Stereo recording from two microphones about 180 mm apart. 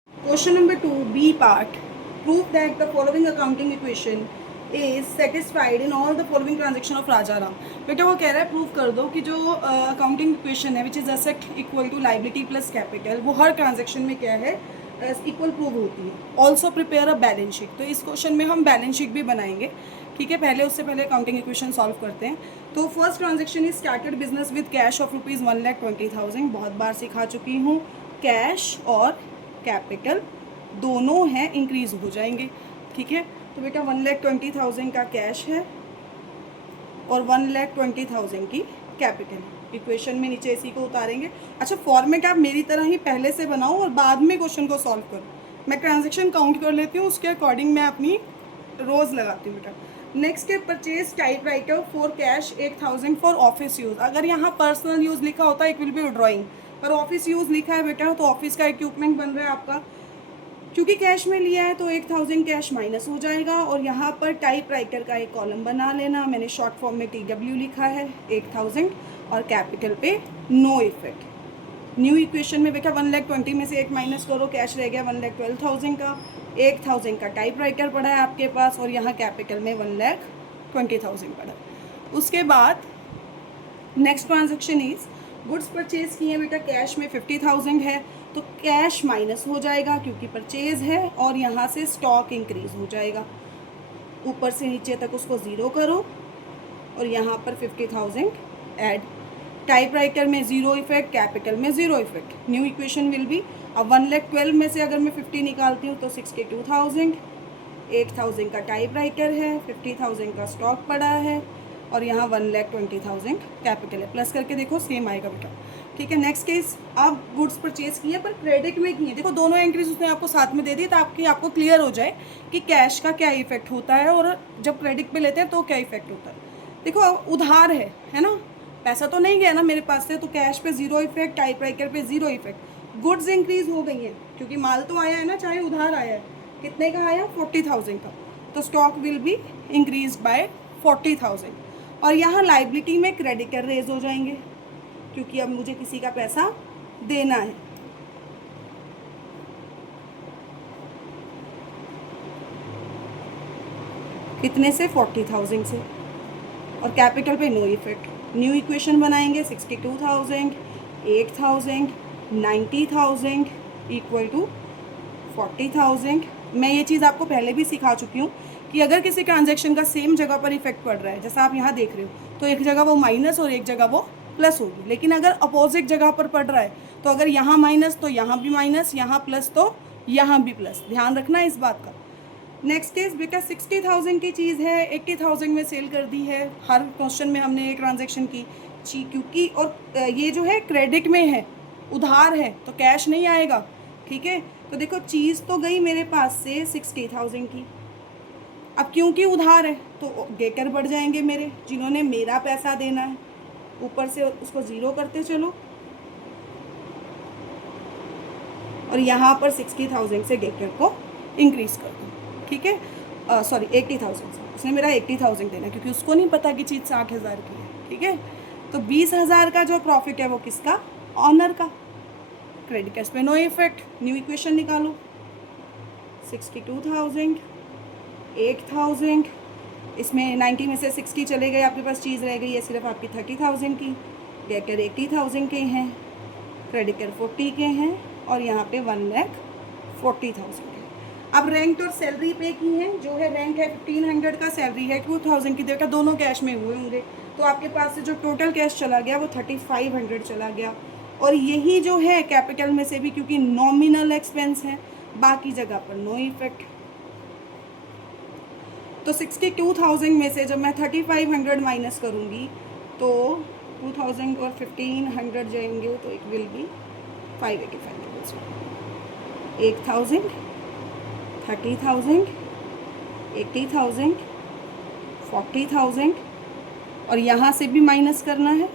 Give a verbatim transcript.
Question number two, B part. Prove that the following accounting equation is satisfied in all the following transaction of Rajaram. बेटा वो कह रहा है prove कर दो कि जो अकाउंटिंग इक्वेशन है which is asset equal to liability plus capital वो हर ट्रांजेक्शन में क्या है इक्वल प्रूव होती है. Also prepare a balance sheet. तो इस क्वेश्चन में हम बैलेंस शीट भी बनाएंगे. ठीक है, पहले उससे पहले अकाउंटिंग इक्वेशन सॉल्व करते हैं. तो first transaction is started business with cash of rupees one lakh twenty thousand. बहुत बार सिखा चुकी हूँ, कैश और कैपिटल दोनों हैं इंक्रीज हो जाएंगे. ठीक है, तो बेटा वन लैख ट्वेंटी थाउजेंड का कैश है और वन लैख ट्वेंटी थाउजेंड की कैपिटल. इक्वेशन में नीचे इसी को उतारेंगे. अच्छा, फॉर्मेट आप मेरी तरह ही पहले से बनाओ और बाद में क्वेश्चन को सॉल्व करो. मैं ट्रांजेक्शन काउंट कर लेती हूँ, उसके अकॉर्डिंग मैं अपनी रोज़ लगाती हूँ बेटा. नेक्स्ट है purchase type writer for cash at thousand for office use. अगर यहाँ पर्सनल यूज़ लिखा होता है इट विल बी ड्राइंग, पर ऑफिस यूज़ लिखा है बेटा तो ऑफिस का इक्विपमेंट बन रहा है आपका. क्योंकि कैश में लिया है तो एक थाउजेंड कैश माइनस हो जाएगा. और यहाँ पर टाइप राइटर का एक कॉलम बना लेना. मैंने शॉर्ट फॉर्म में टी डब्ल्यू लिखा है एट थाउजेंड और कैपिटल पे नो इफेक्ट. न्यू इक्वेशन में बेटा वन लैख ट्वेंटी में से एक माइनस करो, कैश रह गया वन लैख ट्वेल्व थाउजेंड का. एक थाउजेंड का टाइप राइटर पड़ा है आपके पास और यहाँ कैपिटल में वन लैख ट्वेंटी थाउजेंड पड़ा. उसके बाद next transaction is goods purchase किए बेटा कैश में फिफ्टी थाउजेंड है तो कैश माइनस हो जाएगा क्योंकि परचेज है और यहाँ से स्टॉक इंक्रीज हो जाएगा. ऊपर से नीचे तक उसको ज़ीरो करो और यहाँ पर fifty thousand add. Type writer में ज़ीरो इफेक्ट, कैपिटल में zero effect. New equation will be अब वन लैख ट्वेल्व में से अगर मैं फिफ्टी निकालती हूँ तो sixty two thousand. Eight thousand का टाइप राइटर है, फिफ्टी थाउजेंड का स्टॉक पड़ा है और यहाँ one lakh twenty thousand capital है. प्लस करके देखो सेम आएगा बेटा. ठीक है, नेक्स्ट केस आप गुड्स परचेज किए पर क्रेडिट में किए. देखो दोनों एंट्रीज उसने आपको साथ में दे दी ताकि आपको क्लियर हो जाए कि कैश का क्या इफेक्ट होता है और जब क्रेडिट पे लेते हैं तो क्या इफेक्ट होता है. देखो उधार है है ना, पैसा तो नहीं गया ना मेरे पास से, तो कैश पे ज़ीरो इफेक्ट, टाइप राइटर पे ज़ीरो इफेक्ट. गुड्स इंक्रीज हो गई हैं क्योंकि माल तो आया है ना, चाहे उधार आया है. कितने का आया? फोर्टी थाउजेंड का. तो stock will be increase by forty thousand. और यहाँ लाइबिलिटी में क्रेडिटर रेज हो जाएंगे क्योंकि अब मुझे किसी का पैसा देना है. कितने से? फोर्टी थाउजेंड से. और कैपिटल पे नो इफेक्ट. न्यू इक्वेशन बनाएंगे sixty two thousand, eight thousand, ninety thousand equal to forty thousand. मैं ये चीज़ आपको पहले भी सिखा चुकी हूँ कि अगर किसी ट्रांजैक्शन का सेम जगह पर इफेक्ट पड़ रहा है, जैसा आप यहाँ देख रहे हो, तो एक जगह वो माइनस और एक जगह वो प्लस होगी. लेकिन अगर अपोजिट जगह पर पड़ रहा है तो अगर यहाँ माइनस तो यहाँ भी माइनस, यहाँ प्लस तो यहाँ भी प्लस. ध्यान रखना इस बात का. नेक्स्ट केस बेटा सिक्सटी थाउजेंड की चीज़ है, एट्टी थाउजेंड में सेल कर दी है. हर क्वेश्चन में हमने एक ट्रांजेक्शन की ची क्योंकि और ये जो है क्रेडिट में है, उधार है तो कैश नहीं आएगा. ठीक है, तो देखो चीज़ तो गई मेरे पास से सिक्सटी थाउजेंड की. अब क्योंकि उधार है तो डेटर बढ़ जाएंगे मेरे, जिन्होंने मेरा पैसा देना है. ऊपर से उसको ज़ीरो करते चलो और यहाँ पर सिक्सटी थाउजेंड से डेटर को इंक्रीज़ कर दो. ठीक है, सॉरी एट्टी थाउजेंड से. उसने मेरा एट्टी थाउजेंड देना क्योंकि उसको नहीं पता कि चीज़ साठ हज़ार की है. ठीक है, तो बीस हज़ार का जो प्रॉफिट है वो किसका? ऑनर का. क्रेडिटर्स पे नो इफेक्ट. न्यू इक्वेशन निकालो sixty two thousand, eight thousand, इसमें नाइन्टी में से सिक्सटी चले गए, आपके पास चीज़ रह गई है सिर्फ आपकी थर्टी थाउजेंड की. डेटर एट्टी थाउजेंड के हैं, क्रेडिटर फोर्टी के हैं और यहाँ पे वन लैख फोर्टी थाउजेंड है. अब रेंट और सैलरी पे की हैं. जो है रेंट है फिफ्टीन हंड्रेड का, सैलरी है टू थाउजेंड की. देखा दोनों कैश में हुए होंगे तो आपके पास से जो टोटल कैश चला गया वो थर्टी फाइव हंड्रेड चला गया. और यही जो है कैपिटल में से भी क्योंकि नॉमिनल एक्सपेंस है, बाकी जगह पर नो इफेक्ट. तो सिक्सटी टू थाउजेंड में से जब मैं थर्टी फाइव हंड्रेड माइनस करूँगी तो टू थाउजेंड और फिफ्टीन हंड्रेड जाएंगे तो it will be five eighty five. Eight thousand, thirty thousand, eighty thousand, forty thousand और यहाँ से भी माइनस करना है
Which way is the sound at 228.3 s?
45° right (ahead or behind).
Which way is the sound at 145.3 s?
45° right (ahead or behind).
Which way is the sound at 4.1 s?
70° right (ahead or behind).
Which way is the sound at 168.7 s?
60° right (ahead or behind).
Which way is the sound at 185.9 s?
75° right (ahead or behind).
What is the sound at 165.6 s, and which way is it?
A woman's voice, 50° right (ahead or behind).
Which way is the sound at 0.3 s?
70° right (ahead or behind).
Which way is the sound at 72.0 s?
50° right (ahead or behind).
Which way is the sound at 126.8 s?
60° right (ahead or behind).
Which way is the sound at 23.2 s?
70° right (ahead or behind).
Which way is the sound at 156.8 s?
50° right (ahead or behind).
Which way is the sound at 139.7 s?
55° right (ahead or behind).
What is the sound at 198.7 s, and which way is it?
A woman's voice, 55° right (ahead or behind).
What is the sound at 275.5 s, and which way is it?
A woman's voice, 50° right (ahead or behind).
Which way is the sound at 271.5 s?
45° right (ahead or behind).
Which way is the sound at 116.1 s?
55° right (ahead or behind).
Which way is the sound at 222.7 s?
65° right (ahead or behind).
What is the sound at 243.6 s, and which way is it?
A woman's voice, 65° right (ahead or behind).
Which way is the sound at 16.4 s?
75° right (ahead or behind).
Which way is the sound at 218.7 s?
55° right (ahead or behind).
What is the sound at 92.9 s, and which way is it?
A woman's voice, 50° right (ahead or behind).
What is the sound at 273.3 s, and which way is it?
A woman's voice, 45° right (ahead or behind).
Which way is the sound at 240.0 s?
35° right (ahead or behind).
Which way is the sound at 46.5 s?
65° right (ahead or behind).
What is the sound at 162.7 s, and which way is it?
A woman's voice, 45° right (ahead or behind).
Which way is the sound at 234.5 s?
45° right (ahead or behind).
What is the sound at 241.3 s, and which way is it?
A woman's voice, 70° right (ahead or behind).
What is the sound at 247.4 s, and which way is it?
A woman's voice, 60° right (ahead or behind).